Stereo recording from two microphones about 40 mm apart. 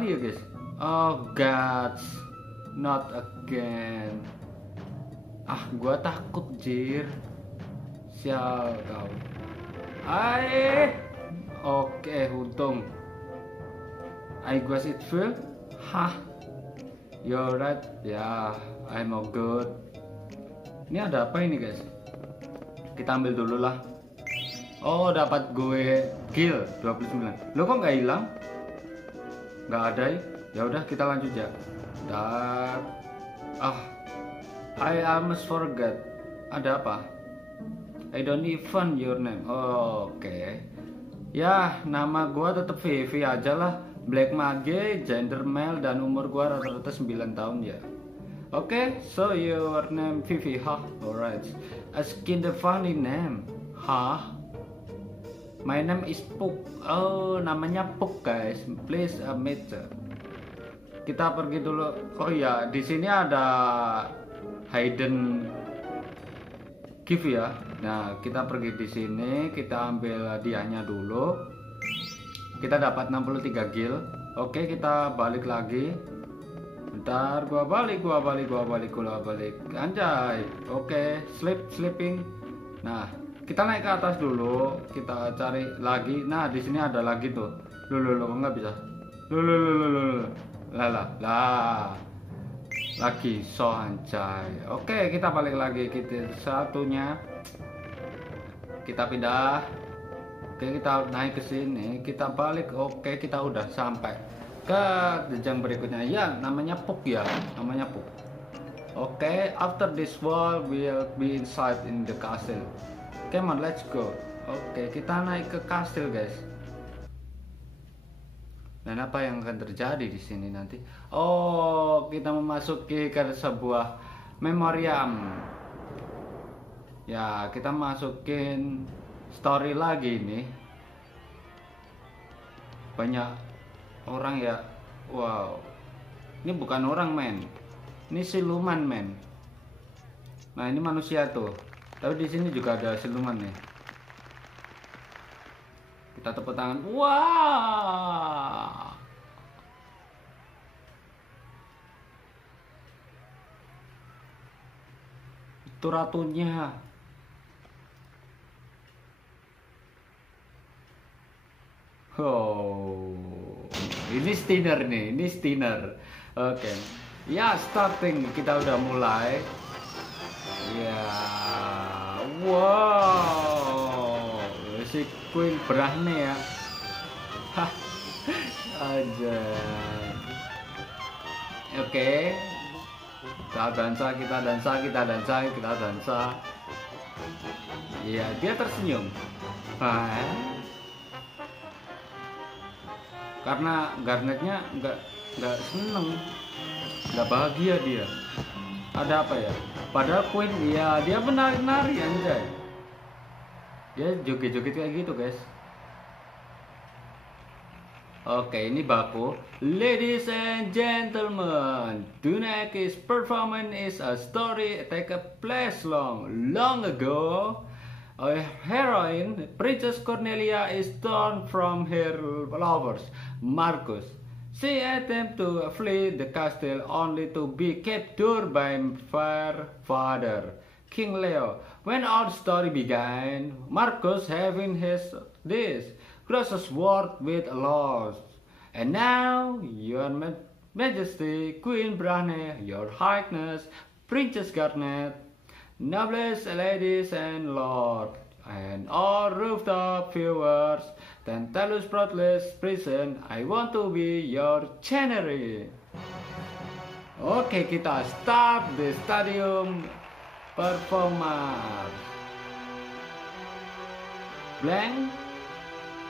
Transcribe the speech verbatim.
ya guys. Oh god, not again. Ah, gua takut jir. Sial kau. Aih. Oke, untung. I guess it failed. Hah. You're right. Ya, yeah, I'm all good. Ini ada apa ini guys? Kita ambil dulu lah. Oh, dapat gue kill dua puluh sembilan. Lo kok nggak hilang? Nggak ada ya? Ya udah kita lanjut ya. Dan ah, I almost forgot. Ada apa? I don't even your name. Oh, oke. Okay. Ya, nama gua tetap Vivi aja lah. Black Mage, gender male, dan umur gua rata-rata sembilan tahun ya. Oke, okay, so your name Vivi, huh? Alright. A skin the funny name, huh? My name is Puk. Oh, namanya Puk guys. Please a meter. Kita pergi dulu. Oh ya, di sini ada hidden gift ya. Nah, kita pergi di sini, kita ambil hadiahnya dulu. Kita dapat enam puluh tiga gil. Oke, kita balik lagi. Bentar, gua balik, gua balik, gua balik, gua balik. Anjay. Oke, sleep, sleeping. Nah, kita naik ke atas dulu. Kita cari lagi. Nah, di sini ada lagi tuh. Loh, loh, nggak bisa. Loh, loh, loh, loh, lah, lah, lah. Lagi, so anjay. Oke, kita balik lagi. Kita satunya. Kita pindah. Oke, kita naik ke sini, kita balik. Oke, kita udah sampai ke jenjang berikutnya ya, namanya Puk ya, namanya Puk. Oke, after this wall will be inside in the castle. Come on, let's go. Oke, kita naik ke kastil guys. Dan apa yang akan terjadi di sini nanti? Oh, kita memasuki ke sebuah memoriam. Ya, kita masukin story lagi nih. Banyak orang ya. Wow. Ini bukan orang men. Ini siluman men. Nah, ini manusia tuh. Tapi di sini juga ada siluman nih. Kita tepuk tangan. Wah. Itu ratunya. Oh, ini Steiner nih, ini Steiner. Oke, okay. Ya starting kita udah mulai. Ya, wow, si Queen berani ya. Hah, aja. Oke, okay. Kita dansa, kita dansa, kita dansa, kita dansa. Iya, dia tersenyum. Hah? Karena Garnetnya nggak nggak seneng, nggak bahagia dia. Ada apa ya? Padahal Queen ya dia menari-nari anjay. Dia joget-joget kayak gitu guys. Oke, ini baku. Ladies and gentlemen, tonight's performance is a story take a place long, long ago. A heroine, Princess Cornelia, is torn from her lovers, Marcus. She attempts to flee the castle only to be captured by her father, King Leo. When our story began, Marcus having his this crosses sword with loss. And now, Your Majesty, Queen Brane, Your Highness, Princess Garnet, nobles, ladies and lords, and all rooftop viewers, Tantalus Proudless Prison, I want to be your Chenery. Oke, kita start the stadium performance. Blank.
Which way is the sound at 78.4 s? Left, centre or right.
Centre.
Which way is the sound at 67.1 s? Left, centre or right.
Right.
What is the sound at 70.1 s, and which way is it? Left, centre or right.
Speech, right.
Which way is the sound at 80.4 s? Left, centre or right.
Centre.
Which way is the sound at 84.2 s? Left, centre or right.
Centre.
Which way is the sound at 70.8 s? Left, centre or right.
Centre.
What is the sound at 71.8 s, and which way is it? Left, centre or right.
Music, centre.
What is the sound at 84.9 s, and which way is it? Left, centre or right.
A man's voice, right.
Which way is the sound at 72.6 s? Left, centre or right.
Centre.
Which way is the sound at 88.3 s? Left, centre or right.
Right.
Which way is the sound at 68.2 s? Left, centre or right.
Right.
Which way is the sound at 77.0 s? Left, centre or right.
Right.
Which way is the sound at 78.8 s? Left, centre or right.
Right.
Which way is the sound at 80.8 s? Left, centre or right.
Right.